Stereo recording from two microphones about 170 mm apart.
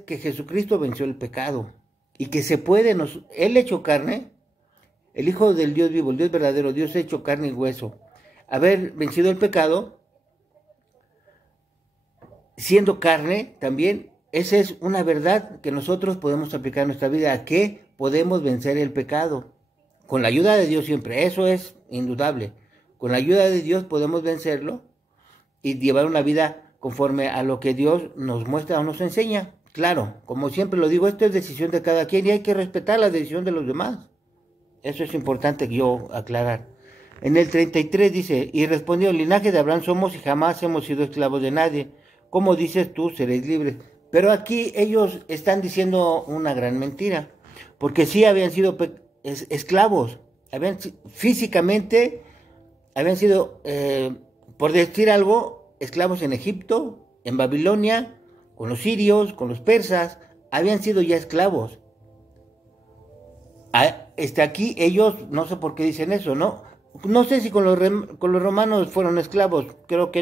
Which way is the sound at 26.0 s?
5° left (ahead or behind).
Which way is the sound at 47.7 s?
Centre (ahead or behind).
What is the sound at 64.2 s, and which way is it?
Speech, 5° left (ahead or behind).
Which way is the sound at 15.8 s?
15° left (ahead or behind).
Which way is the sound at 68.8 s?
Centre (ahead or behind).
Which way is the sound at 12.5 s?
Centre (ahead or behind).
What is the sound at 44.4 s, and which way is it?
Speech, 15° left (ahead or behind).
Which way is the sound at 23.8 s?
15° left (ahead or behind).